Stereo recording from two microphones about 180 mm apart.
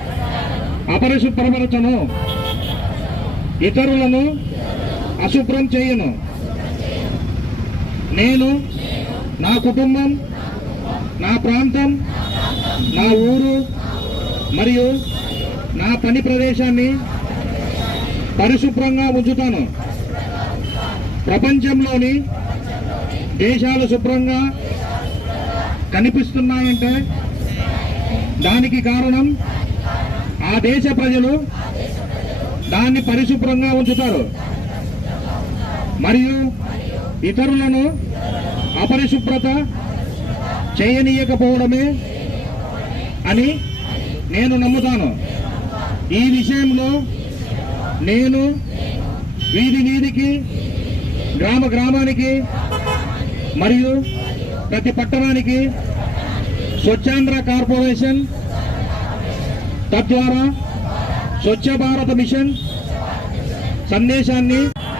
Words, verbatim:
అపరిశుభ్రపరచను, ఇతరులను అశుభ్రం చేయను. నేను, నా కుటుంబం, నా ప్రాంతం, నా ఊరు మరియు నా పని ప్రదేశాన్ని పరిశుభ్రంగా ఉంచుతాను. ప్రపంచంలోని దేశాలు శుభ్రంగా కనిపిస్తున్నాయంటే దానికి కారణం ఆ దేశ ప్రజలు దాన్ని పరిశుభ్రంగా ఉంచుతారు మరియు ఇతరులను అపరిశుభ్రత చేయనీయకపోవడమే అని నేను నమ్ముతాను. ఈ విషయంలో నేను వీధి వీధికి, గ్రామ గ్రామానికి మరియు ప్రతి పట్టణానికి స్వచ్ఛాంధ్ర కార్పొరేషన్ తద్వారా స్వచ్ఛ భారత మిషన్ సందేశాన్ని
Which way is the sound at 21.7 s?
60° left (ahead or behind).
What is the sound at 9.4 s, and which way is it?
Speech, 60° left (ahead or behind).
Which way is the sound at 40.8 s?
55° left (ahead or behind).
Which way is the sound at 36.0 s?
60° left (ahead or behind).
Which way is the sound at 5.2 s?
60° left (ahead or behind).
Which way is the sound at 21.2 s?
60° left (ahead or behind).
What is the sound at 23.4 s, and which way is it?
A man's voice, 65° left (ahead or behind).